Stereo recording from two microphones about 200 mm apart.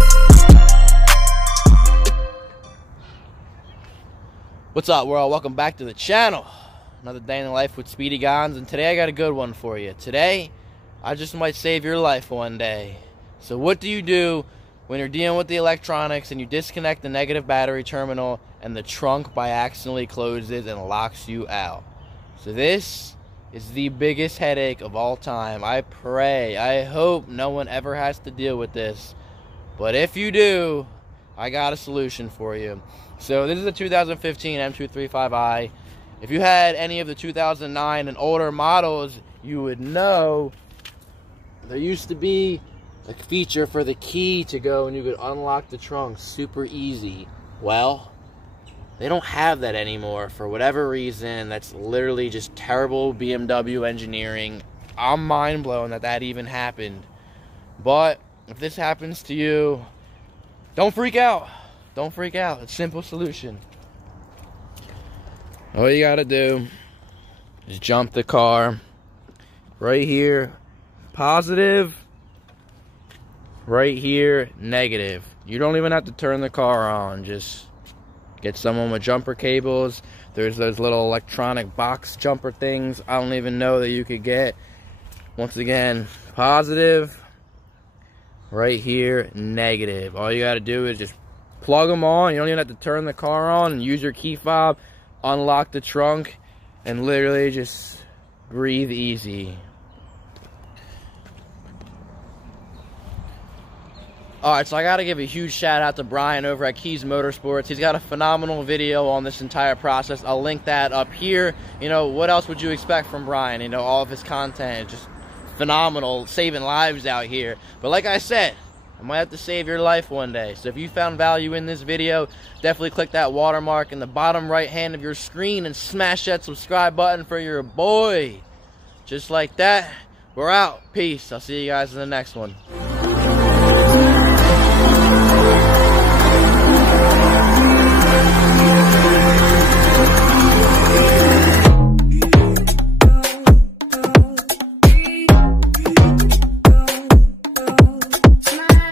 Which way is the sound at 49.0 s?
Centre (ahead or behind).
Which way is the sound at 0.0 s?
Centre (ahead or behind).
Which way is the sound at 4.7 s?
Centre (ahead or behind).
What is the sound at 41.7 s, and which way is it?
Speech, 15° left (ahead or behind).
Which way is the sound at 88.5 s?
15° left (ahead or behind).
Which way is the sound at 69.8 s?
10° left (ahead or behind).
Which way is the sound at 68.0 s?
5° left (ahead or behind).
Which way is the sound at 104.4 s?
5° left (ahead or behind).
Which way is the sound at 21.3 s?
Centre (ahead or behind).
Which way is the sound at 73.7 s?
10° left (ahead or behind).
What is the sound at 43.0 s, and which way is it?
Speech, 25° left (ahead or behind).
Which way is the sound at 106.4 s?
5° left (ahead or behind).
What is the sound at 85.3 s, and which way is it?
Speech, 5° left (ahead or behind).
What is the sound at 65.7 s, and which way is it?
A man's voice, 50° left (ahead or behind).